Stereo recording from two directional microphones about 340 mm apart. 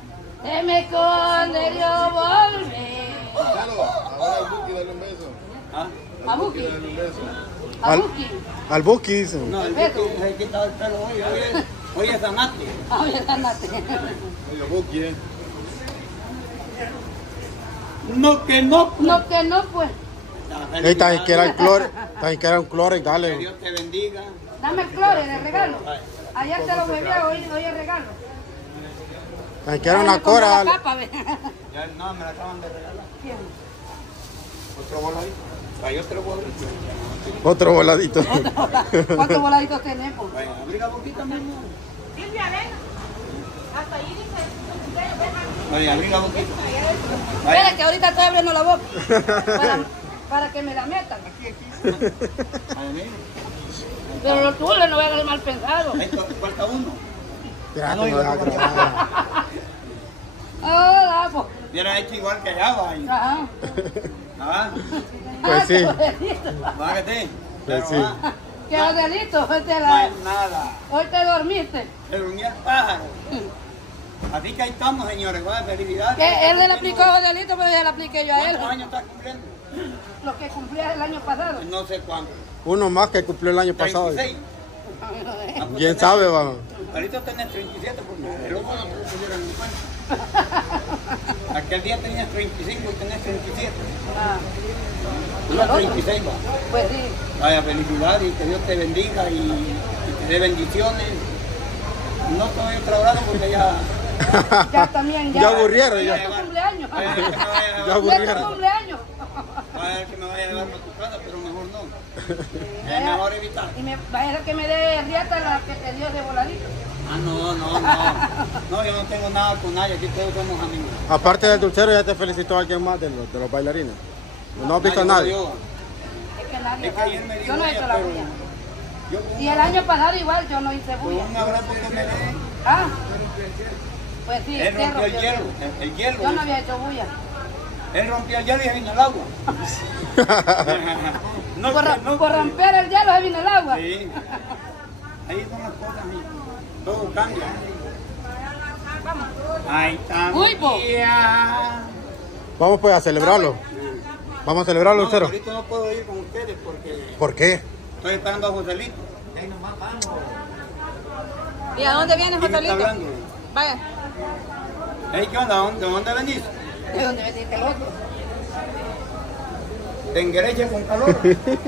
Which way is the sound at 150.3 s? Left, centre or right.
Centre.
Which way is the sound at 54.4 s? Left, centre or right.
Centre.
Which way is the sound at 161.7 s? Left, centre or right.
Centre.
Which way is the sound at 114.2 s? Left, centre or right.
Centre.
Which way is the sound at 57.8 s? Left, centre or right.
Centre.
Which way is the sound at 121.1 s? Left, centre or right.
Centre.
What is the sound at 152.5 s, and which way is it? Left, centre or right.
A man's voice, centre.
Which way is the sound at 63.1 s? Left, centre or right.
Centre.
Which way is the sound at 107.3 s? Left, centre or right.
Centre.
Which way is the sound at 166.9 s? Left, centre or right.
Left.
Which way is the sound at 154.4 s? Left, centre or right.
Centre.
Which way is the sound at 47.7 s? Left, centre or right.
Centre.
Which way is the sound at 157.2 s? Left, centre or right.
Centre.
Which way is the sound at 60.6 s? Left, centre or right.
Centre.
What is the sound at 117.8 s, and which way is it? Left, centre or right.
Speech, centre.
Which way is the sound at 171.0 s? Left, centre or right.
Centre.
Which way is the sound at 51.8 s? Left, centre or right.
Centre.